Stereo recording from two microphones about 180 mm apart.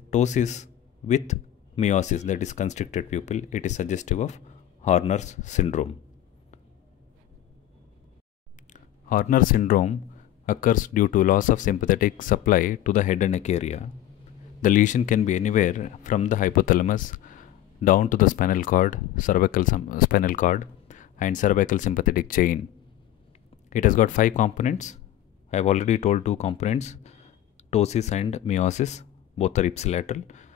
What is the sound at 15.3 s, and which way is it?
Speech, 45° left (ahead or behind).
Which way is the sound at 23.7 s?
45° left (ahead or behind).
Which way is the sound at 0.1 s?
40° left (ahead or behind).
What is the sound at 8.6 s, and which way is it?
Speech, 45° left (ahead or behind).